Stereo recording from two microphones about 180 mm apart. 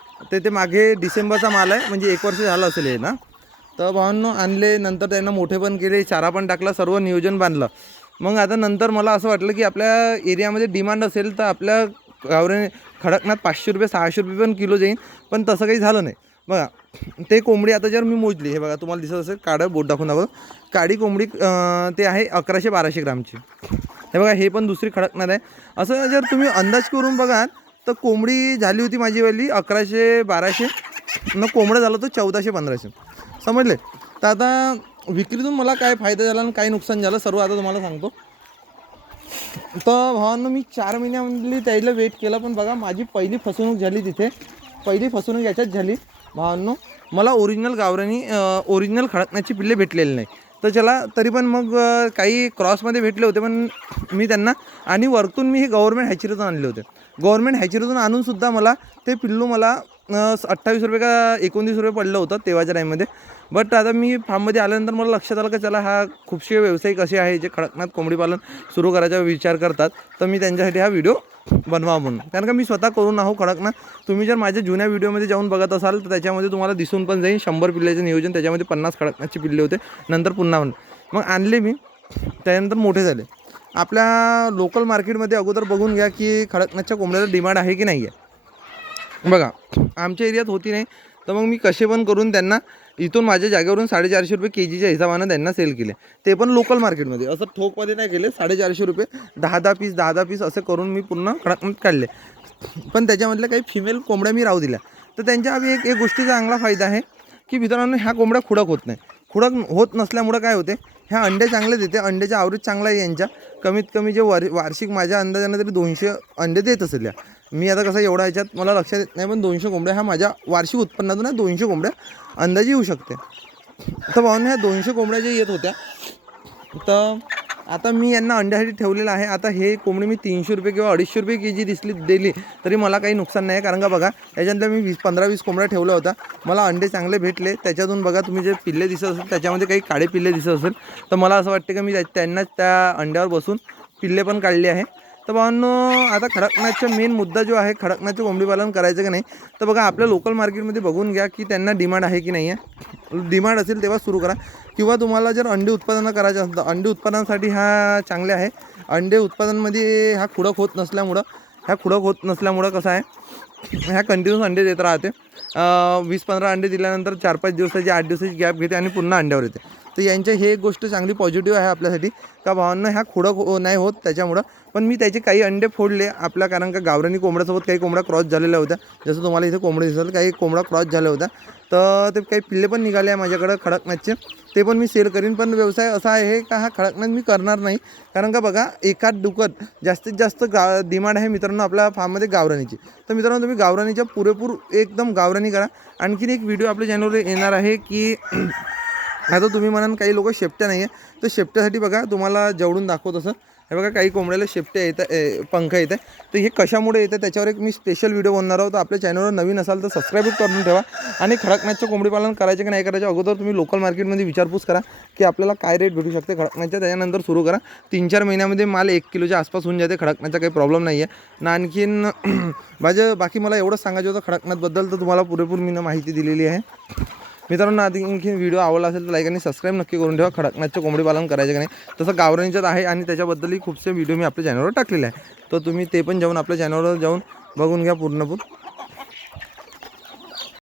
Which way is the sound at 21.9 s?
15° right (ahead or behind).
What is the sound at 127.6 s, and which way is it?
Speech, 25° right (ahead or behind).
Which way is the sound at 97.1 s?
35° right (ahead or behind).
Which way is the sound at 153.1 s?
15° right (ahead or behind).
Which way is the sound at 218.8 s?
5° right (ahead or behind).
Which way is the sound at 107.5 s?
Centre (ahead or behind).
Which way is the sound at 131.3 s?
5° right (ahead or behind).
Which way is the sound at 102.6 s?
25° right (ahead or behind).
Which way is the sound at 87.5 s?
10° right (ahead or behind).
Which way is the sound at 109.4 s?
15° right (ahead or behind).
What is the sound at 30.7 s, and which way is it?
Speech, 25° right (ahead or behind).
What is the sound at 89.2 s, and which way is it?
Speech, 5° right (ahead or behind).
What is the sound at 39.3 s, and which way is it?
Speech, 30° right (ahead or behind).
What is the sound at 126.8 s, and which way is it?
Chicken, 30° right (ahead or behind).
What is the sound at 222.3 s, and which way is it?
A man's voice, 15° right (ahead or behind).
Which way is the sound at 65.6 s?
10° right (ahead or behind).